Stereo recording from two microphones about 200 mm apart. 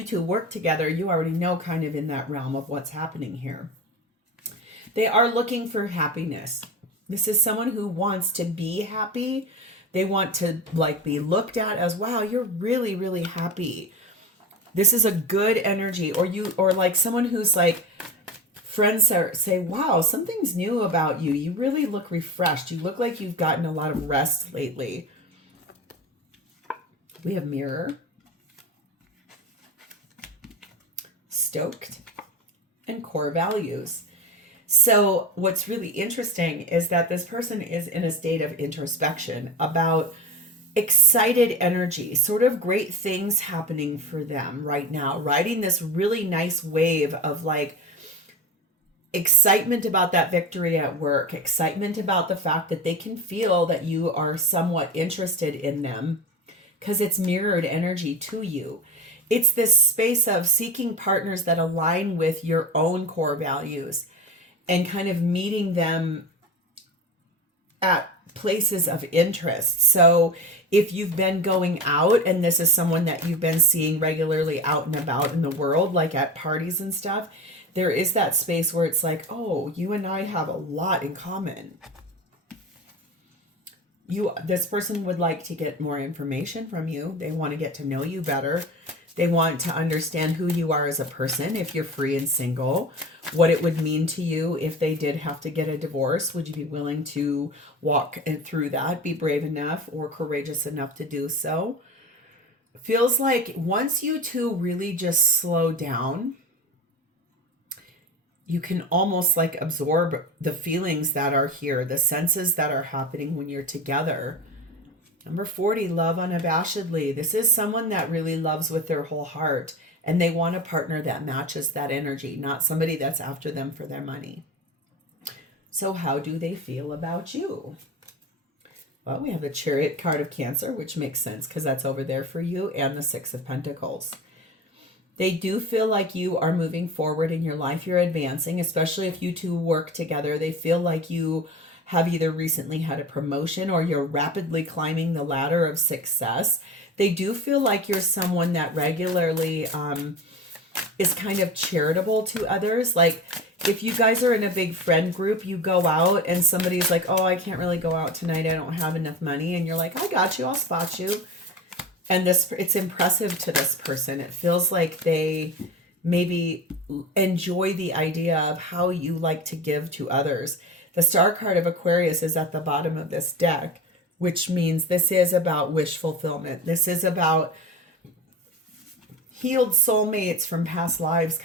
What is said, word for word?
to work together, you already know kind of in that realm of what's happening here. They are looking for happiness. This is someone who wants to be happy. They want to like be looked at as, wow, you're really, really happy. This is a good energy. Or you, or like someone who's like, friends are say, wow, something's new about you. You really look refreshed. You look like you've gotten a lot of rest lately. We have mirror, stoked, and core values. So what's really interesting is that this person is in a state of introspection about excited energy, sort of great things happening for them right now, riding this really nice wave of like excitement about that victory at work, excitement about the fact that they can feel that you are somewhat interested in them because it's mirrored energy to you. It's this space of seeking partners that align with your own core values and kind of meeting them at places of interest. So if you've been going out and this is someone that you've been seeing regularly out and about in the world, like at parties and stuff, there is that space where it's like, oh, you and I have a lot in common. You, this person would like to get more information from you. They want to get to know you better. They want to understand who you are as a person, if you're free and single, what it would mean to you if they did have to get a divorce. Would you be willing to walk through that, be brave enough or courageous enough to do so? Feels like once you two really just slow down, you can almost like absorb the feelings that are here, the senses that are happening when you're together. Number forty, love unabashedly. This is someone that really loves with their whole heart, and they want a partner that matches that energy, not somebody that's after them for their money. So how do they feel about you? Well, we have the Chariot card of Cancer, which makes sense because that's over there for you, and the Six of Pentacles. They do feel like you are moving forward in your life. You're advancing, especially if you two work together. They feel like you have either recently had a promotion or you're rapidly climbing the ladder of success. They do feel like you're someone that regularly um, is kind of charitable to others. Like if you guys are in a big friend group, you go out and somebody's like, oh, I can't really go out tonight. I don't have enough money. And you're like, I got you. I'll spot you. And this, it's impressive to this person. It feels like they maybe enjoy the idea of how you like to give to others. The star card of Aquarius is at the bottom of this deck, which means this is about wish fulfillment. This is about healed soulmates from past lives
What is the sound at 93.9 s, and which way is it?
Speech, 30° right (ahead or behind).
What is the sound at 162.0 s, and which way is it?
Speech, 35° right (ahead or behind).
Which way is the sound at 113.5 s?
40° right (ahead or behind).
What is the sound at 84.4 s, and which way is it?
Speech, 35° right (ahead or behind).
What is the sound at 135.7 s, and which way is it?
Speech, 30° right (ahead or behind).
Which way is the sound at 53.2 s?
30° right (ahead or behind).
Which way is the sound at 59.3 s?
35° right (ahead or behind).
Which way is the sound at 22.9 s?
35° right (ahead or behind).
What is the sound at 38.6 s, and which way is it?
A woman's voice, 40° right (ahead or behind).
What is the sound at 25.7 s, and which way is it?
Vehicle, 55° left (ahead or behind).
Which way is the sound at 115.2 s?
40° right (ahead or behind).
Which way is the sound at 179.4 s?
40° right (ahead or behind).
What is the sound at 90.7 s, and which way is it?
Speech, 30° right (ahead or behind).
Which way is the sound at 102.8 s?
45° right (ahead or behind).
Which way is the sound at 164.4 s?
35° right (ahead or behind).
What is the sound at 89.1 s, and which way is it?
Speech, 35° right (ahead or behind).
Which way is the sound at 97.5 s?
40° right (ahead or behind).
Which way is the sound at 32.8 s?
35° right (ahead or behind).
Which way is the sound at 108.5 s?
45° right (ahead or behind).